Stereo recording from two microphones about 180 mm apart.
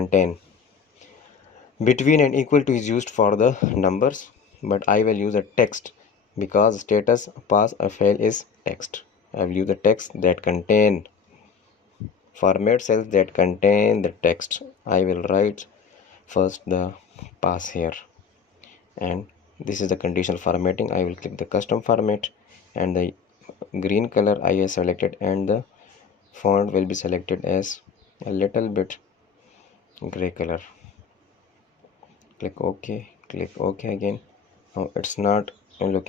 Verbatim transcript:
ten. Between and equal to is used for the numbers, but I will use a text because status pass or fail is text. I will use the text that contain format cells that contain the text. I will write first the pass here, and this is the conditional formatting. I will click the custom format, and the green color I have selected, and the font will be selected as a little bit gray color. Click OK, click OK again. Now it's not looking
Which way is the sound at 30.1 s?
45° left (ahead or behind).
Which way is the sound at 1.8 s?
40° left (ahead or behind).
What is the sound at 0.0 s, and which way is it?
Speech, 35° left (ahead or behind).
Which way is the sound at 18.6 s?
45° left (ahead or behind).